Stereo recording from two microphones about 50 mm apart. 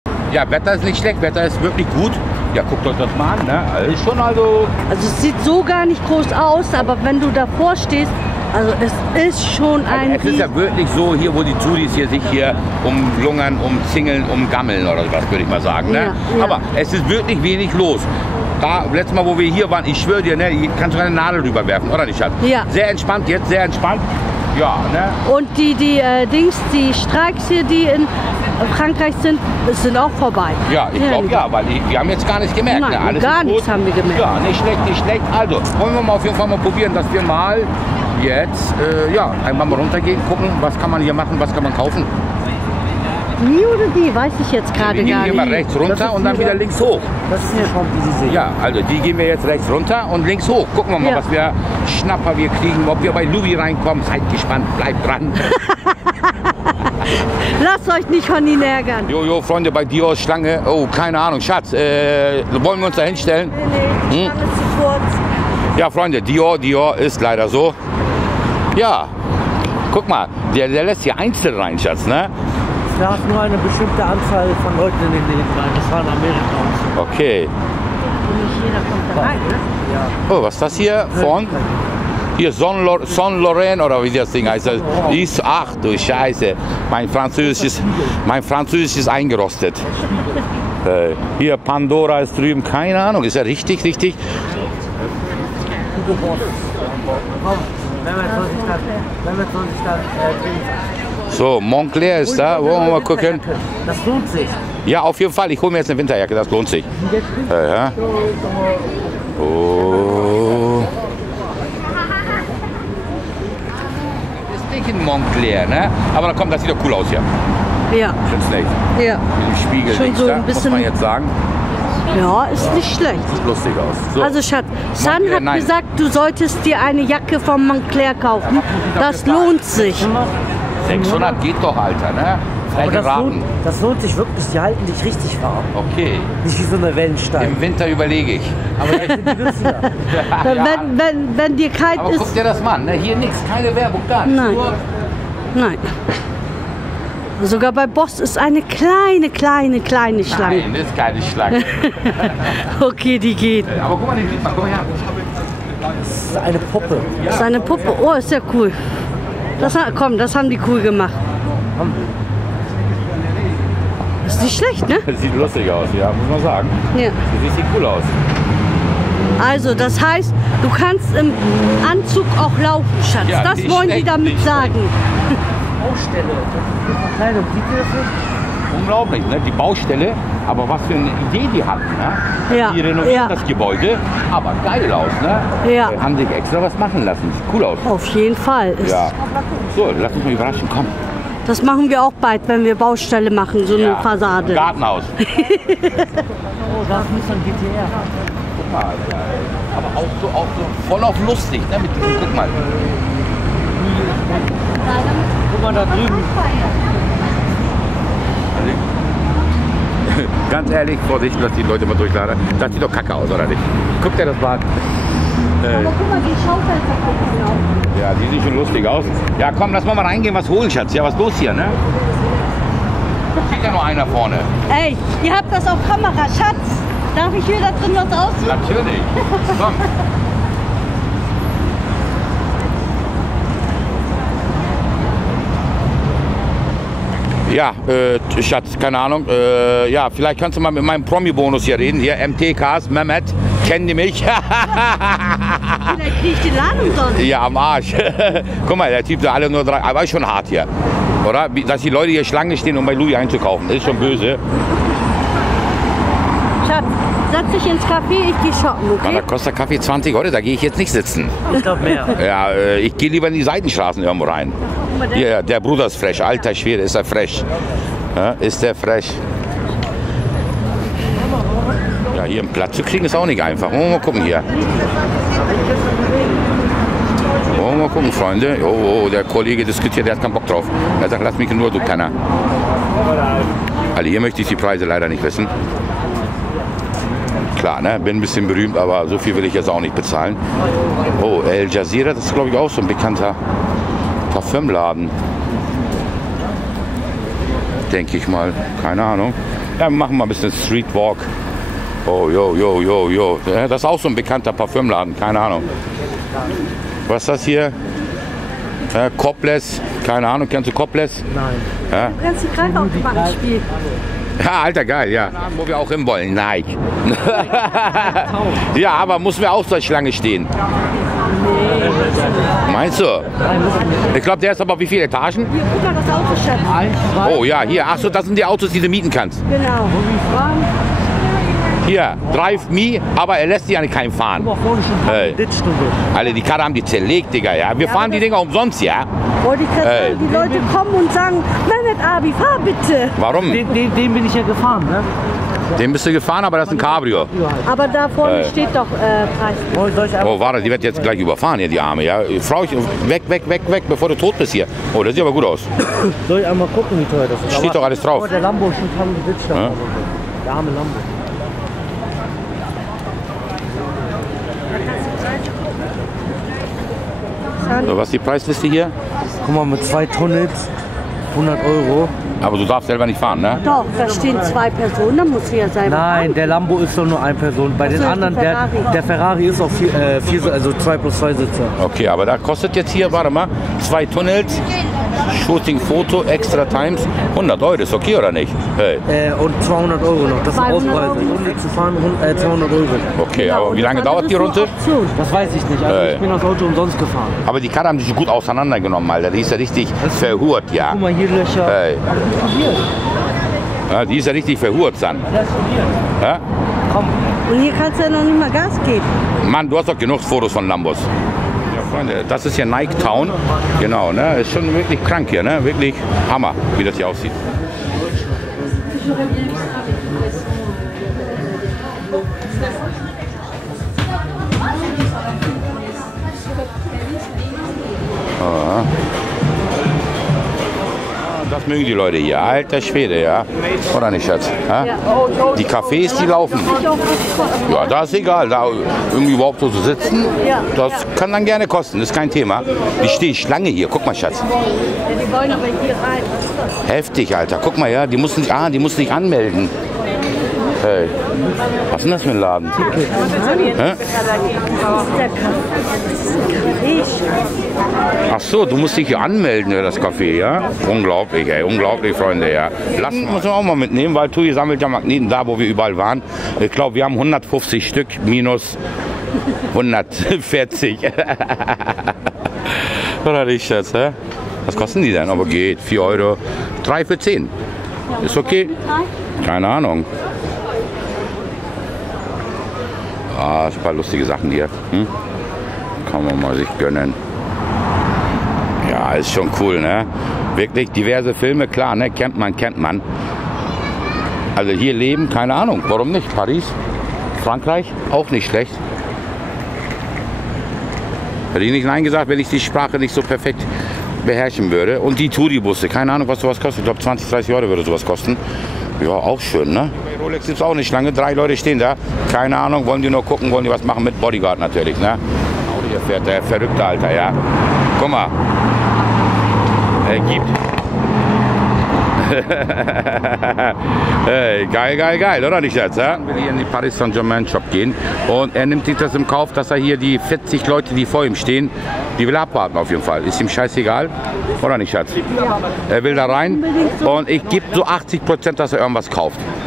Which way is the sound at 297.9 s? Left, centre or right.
Centre.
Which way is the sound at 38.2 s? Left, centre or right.
Right.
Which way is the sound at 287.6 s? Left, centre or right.
Centre.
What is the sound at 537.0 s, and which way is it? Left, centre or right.
Speech, right.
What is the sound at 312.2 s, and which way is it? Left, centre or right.
Speech, left.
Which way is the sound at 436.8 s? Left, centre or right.
Right.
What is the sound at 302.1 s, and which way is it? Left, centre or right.
Speech, centre.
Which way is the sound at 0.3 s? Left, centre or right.
Centre.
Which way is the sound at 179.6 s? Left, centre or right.
Left.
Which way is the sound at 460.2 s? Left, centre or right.
Right.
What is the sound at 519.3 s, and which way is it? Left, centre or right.
Vehicle, left.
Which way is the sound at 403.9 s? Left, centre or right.
Centre.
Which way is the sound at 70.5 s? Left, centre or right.
Left.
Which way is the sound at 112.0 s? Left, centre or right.
Left.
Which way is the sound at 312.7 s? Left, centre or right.
Left.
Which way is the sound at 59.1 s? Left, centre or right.
Left.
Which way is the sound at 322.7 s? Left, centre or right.
Centre.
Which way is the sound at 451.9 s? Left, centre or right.
Left.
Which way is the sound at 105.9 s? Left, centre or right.
Centre.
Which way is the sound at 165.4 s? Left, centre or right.
Right.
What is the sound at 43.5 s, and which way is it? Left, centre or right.
Speech, left.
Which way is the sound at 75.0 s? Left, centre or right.
Left.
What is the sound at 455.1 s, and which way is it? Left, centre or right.
Speech, left.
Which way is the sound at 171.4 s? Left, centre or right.
Left.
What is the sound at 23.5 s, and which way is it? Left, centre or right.
Speech, centre.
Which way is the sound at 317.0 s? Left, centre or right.
Left.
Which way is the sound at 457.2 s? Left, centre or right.
Left.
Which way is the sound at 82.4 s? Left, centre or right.
Centre.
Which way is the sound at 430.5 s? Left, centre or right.
Centre.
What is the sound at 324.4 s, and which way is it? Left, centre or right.
Speech, centre.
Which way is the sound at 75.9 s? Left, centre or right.
Centre.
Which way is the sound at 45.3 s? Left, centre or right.
Centre.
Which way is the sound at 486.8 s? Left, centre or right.
Centre.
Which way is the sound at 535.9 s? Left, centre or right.
Centre.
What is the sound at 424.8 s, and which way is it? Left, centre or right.
Music, centre.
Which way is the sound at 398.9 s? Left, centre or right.
Centre.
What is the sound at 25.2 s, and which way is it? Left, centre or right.
Speech, centre.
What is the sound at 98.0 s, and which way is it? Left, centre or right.
Speech, left.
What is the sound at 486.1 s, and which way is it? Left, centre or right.
Speech, right.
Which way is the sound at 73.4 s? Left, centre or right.
Left.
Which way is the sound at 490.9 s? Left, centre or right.
Left.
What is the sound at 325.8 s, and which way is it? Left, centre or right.
Speech, left.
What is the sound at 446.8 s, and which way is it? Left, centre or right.
Speech, centre.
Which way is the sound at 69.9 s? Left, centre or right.
Centre.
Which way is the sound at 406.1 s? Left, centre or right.
Centre.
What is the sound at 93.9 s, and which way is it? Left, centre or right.
Speech, right.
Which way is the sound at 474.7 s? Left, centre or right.
Centre.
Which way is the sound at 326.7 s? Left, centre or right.
Centre.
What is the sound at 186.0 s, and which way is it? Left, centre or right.
Speech, left.